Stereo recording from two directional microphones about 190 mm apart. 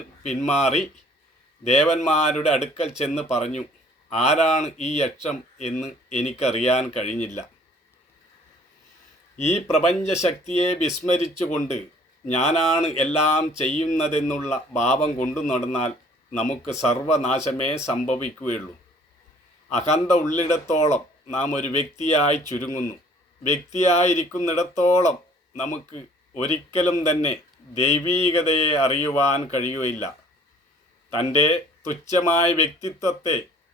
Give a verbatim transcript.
പിന്മാറി ദേവന്മാരുടെ അടുക്കൽ ചെന്ന് പറഞ്ഞു, ആരാണ് ഈ യക്ഷം എന്ന് എനിക്കറിയാൻ കഴിഞ്ഞില്ല. ഈ പ്രപഞ്ചശക്തിയെ വിസ്മരിച്ചുകൊണ്ട് ഞാനാണ് എല്ലാം ചെയ്യുന്നതെന്നുള്ള ഭാവം കൊണ്ടു നടന്നാൽ നമുക്ക് സർവനാശമേ സംഭവിക്കുകയുള്ളൂ. അഹന്ത ഉള്ളിടത്തോളം നാം ഒരു വ്യക്തിയായി ചുരുങ്ങുന്നു. വ്യക്തിയായിരിക്കുന്നിടത്തോളം നമുക്ക് ഒരിക്കലും തന്നെ ദൈവീകതയെ അറിയുവാൻ കഴിയുകയില്ല. തൻ്റെ തുച്ഛമായ വ്യക്തിത്വത്തെ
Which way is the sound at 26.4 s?
35° left (ahead or behind).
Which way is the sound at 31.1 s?
35° left (ahead or behind).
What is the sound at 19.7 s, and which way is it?
A man's voice, 35° left (ahead or behind).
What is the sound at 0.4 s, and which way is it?
Speech, 35° left (ahead or behind).